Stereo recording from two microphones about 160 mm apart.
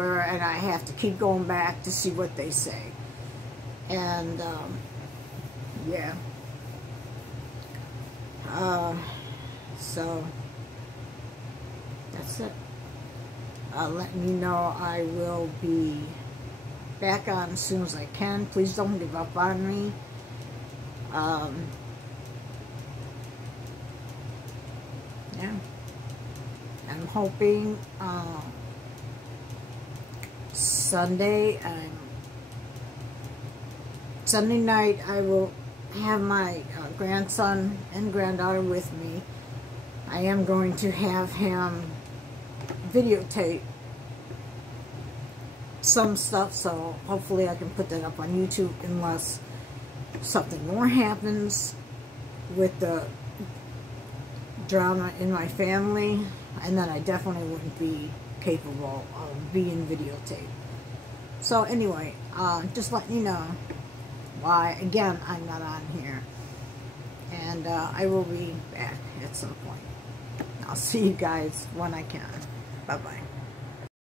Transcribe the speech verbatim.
and I have to keep going back to see what they say. And, um, yeah. Uh, so, that's it. Uh, let me know. I will be back on as soon as I can. Please don't give up on me. Um, yeah. I'm hoping uh, Sunday, I'm, Sunday night I will have my uh, grandson and granddaughter with me. I am going to have him videotape some stuff, so hopefully I can put that up on YouTube unless something more happens with the drama in my family, and then I definitely wouldn't be capable of being videotaped. So anyway, uh, just letting you know why, again, I'm not on here. And uh, I will be back at some point. I'll see you guys when I can. Bye-bye.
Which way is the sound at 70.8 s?
15° right (ahead or behind).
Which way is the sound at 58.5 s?
20° right (ahead or behind).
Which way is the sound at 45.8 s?
15° right (ahead or behind).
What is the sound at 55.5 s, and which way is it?
A woman's voice, 15° right (ahead or behind).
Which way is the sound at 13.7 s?
15° right (ahead or behind).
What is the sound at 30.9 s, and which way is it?
A woman's voice, 15° right (ahead or behind).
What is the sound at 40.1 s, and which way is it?
A woman's voice, 20° right (ahead or behind).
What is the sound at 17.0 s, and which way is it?
Speech, 15° right (ahead or behind).